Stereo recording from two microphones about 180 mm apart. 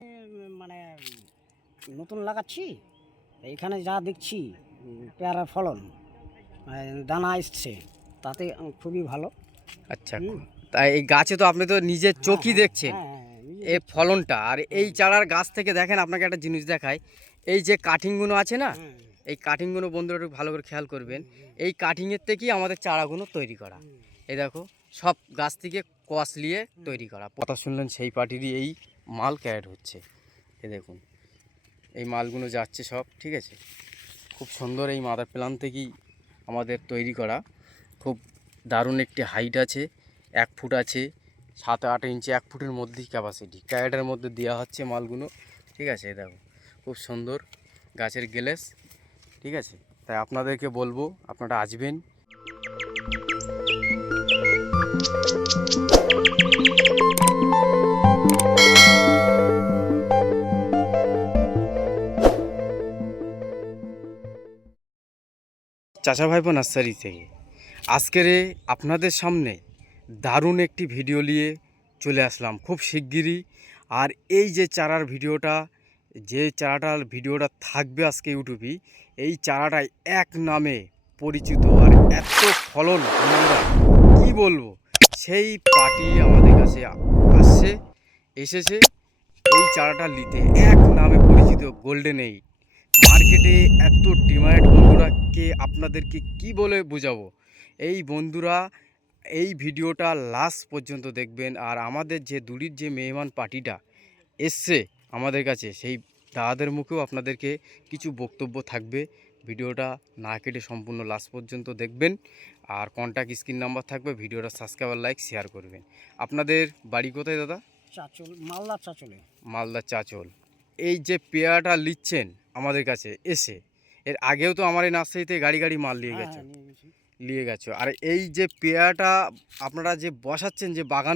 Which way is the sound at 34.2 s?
25° left (ahead or behind).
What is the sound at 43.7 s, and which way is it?
Speech, 5° right (ahead or behind).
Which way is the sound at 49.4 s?
10° right (ahead or behind).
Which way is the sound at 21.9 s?
5° right (ahead or behind).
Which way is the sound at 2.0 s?
25° right (ahead or behind).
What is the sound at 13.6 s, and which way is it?
Speech, 5° right (ahead or behind).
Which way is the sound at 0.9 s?
5° left (ahead or behind).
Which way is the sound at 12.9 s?
35° right (ahead or behind).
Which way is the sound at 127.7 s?
5° left (ahead or behind).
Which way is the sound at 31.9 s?
5° left (ahead or behind).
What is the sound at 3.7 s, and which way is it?
A man's voice, 30° right (ahead or behind).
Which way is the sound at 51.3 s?
5° right (ahead or behind).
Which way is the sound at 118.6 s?
35° right (ahead or behind).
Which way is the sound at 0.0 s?
15° right (ahead or behind).